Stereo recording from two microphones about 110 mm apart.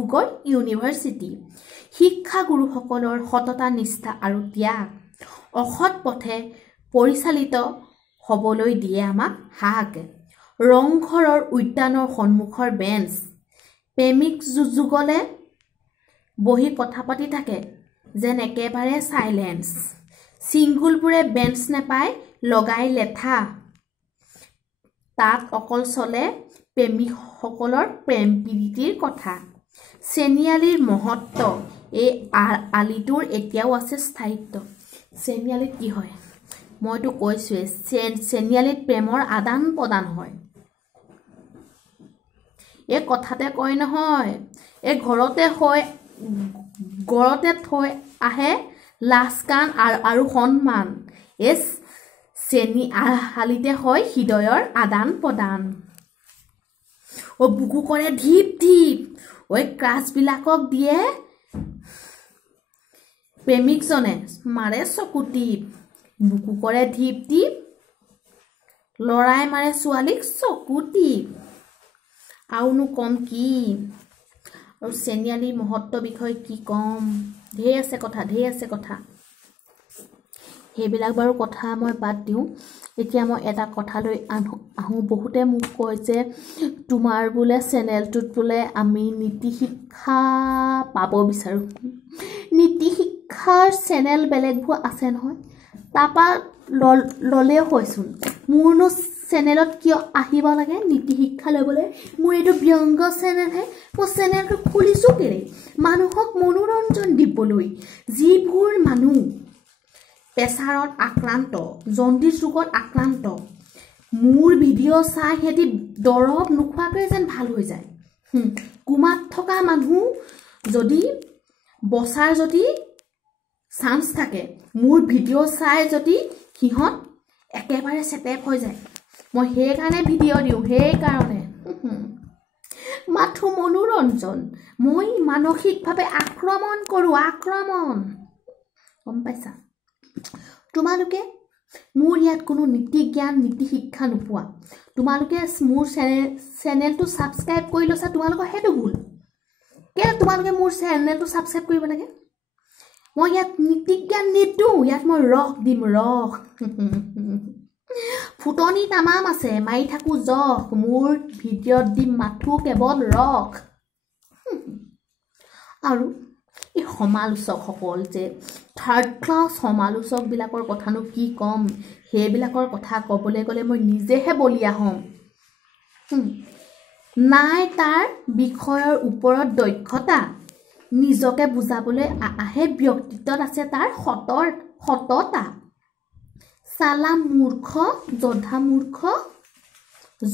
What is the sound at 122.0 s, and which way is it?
A woman's voice, 30° left (ahead or behind).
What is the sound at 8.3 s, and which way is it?
A woman's voice, 5° right (ahead or behind).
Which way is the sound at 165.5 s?
10° right (ahead or behind).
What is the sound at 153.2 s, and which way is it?
A child's voice, 30° left (ahead or behind).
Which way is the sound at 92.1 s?
5° right (ahead or behind).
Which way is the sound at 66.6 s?
40° left (ahead or behind).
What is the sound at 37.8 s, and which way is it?
A woman's voice, 40° left (ahead or behind).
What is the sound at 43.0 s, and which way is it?
A woman's voice, 5° right (ahead or behind).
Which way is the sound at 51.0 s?
35° left (ahead or behind).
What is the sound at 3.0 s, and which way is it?
A woman's voice, 35° left (ahead or behind).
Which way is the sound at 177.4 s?
35° left (ahead or behind).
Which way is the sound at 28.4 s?
35° left (ahead or behind).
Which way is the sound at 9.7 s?
35° left (ahead or behind).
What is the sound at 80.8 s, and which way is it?
A woman's voice, centre (ahead or behind).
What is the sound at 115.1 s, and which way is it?
A child's voice, 30° left (ahead or behind).